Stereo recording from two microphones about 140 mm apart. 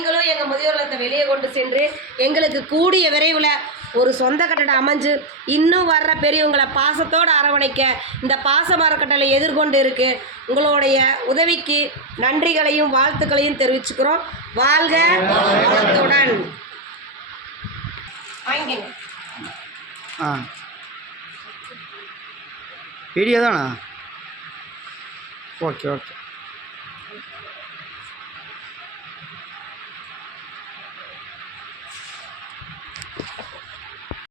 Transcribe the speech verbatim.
நீங்களும் எங்கள் முதியோர்லத்தை வெளியே கொண்டு சென்று எங்களுக்கு கூடிய விரைவில் ஒரு சொந்த கட்டடம் அமைஞ்சு இன்னும் வர்ற பெரியவங்களை பாசத்தோடு அரவணைக்க இந்த பாச மரக்கட்டளை எதிர்கொண்டு இருக்குது. உங்களுடைய உதவிக்கு நன்றிகளையும் வாழ்த்துக்களையும் தெரிவிச்சுக்கிறோம். வாழ்க வளத்துடன். வாங்கிங்க. ஆ வீடியோ தானா? Okay okay.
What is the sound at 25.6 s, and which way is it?
Speech, 5° right (ahead or behind).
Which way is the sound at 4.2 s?
70° right (ahead or behind).